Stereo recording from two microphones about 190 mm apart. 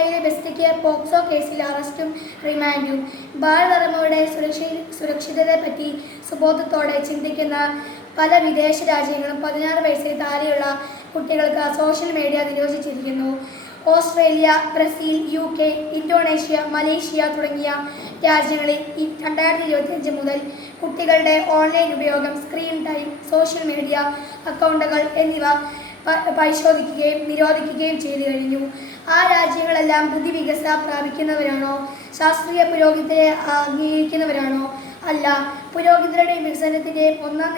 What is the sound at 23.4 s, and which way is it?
A woman's voice, 20° left (ahead or behind).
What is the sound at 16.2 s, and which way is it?
A woman's voice, 20° left (ahead or behind).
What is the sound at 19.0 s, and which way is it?
A woman's voice, 20° left (ahead or behind).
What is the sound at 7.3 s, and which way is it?
A woman's voice, 20° left (ahead or behind).